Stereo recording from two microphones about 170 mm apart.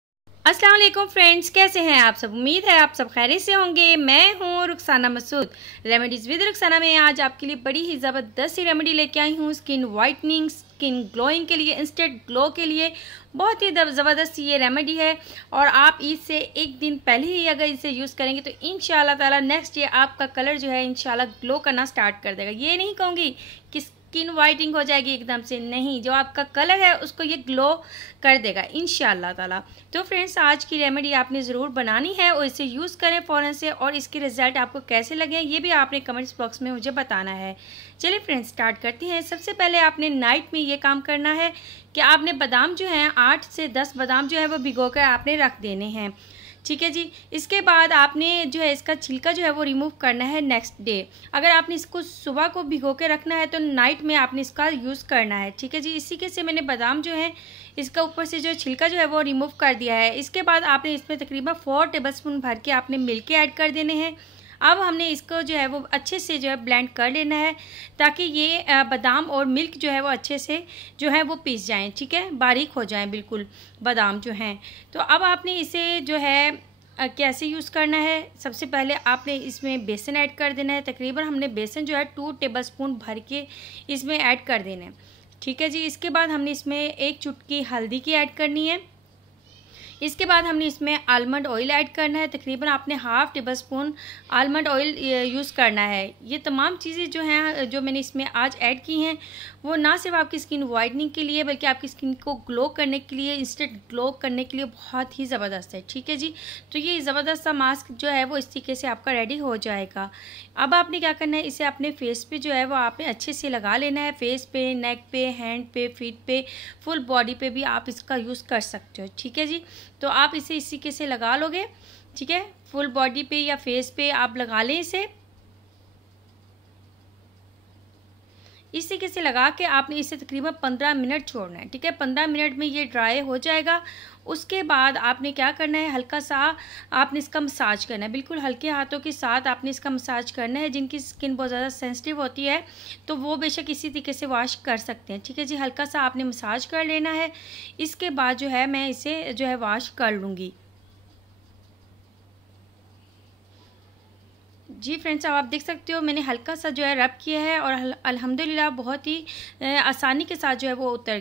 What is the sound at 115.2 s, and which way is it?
A woman's voice, 10° right (ahead or behind).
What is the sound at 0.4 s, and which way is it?
A woman's voice, 20° right (ahead or behind).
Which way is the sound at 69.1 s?
5° right (ahead or behind).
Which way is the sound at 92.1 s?
5° right (ahead or behind).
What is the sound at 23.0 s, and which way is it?
A woman's voice, 25° right (ahead or behind).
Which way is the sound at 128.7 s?
5° right (ahead or behind).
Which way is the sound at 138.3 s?
5° right (ahead or behind).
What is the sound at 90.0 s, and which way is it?
A woman's voice, 10° right (ahead or behind).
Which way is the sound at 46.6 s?
10° right (ahead or behind).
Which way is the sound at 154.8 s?
5° right (ahead or behind).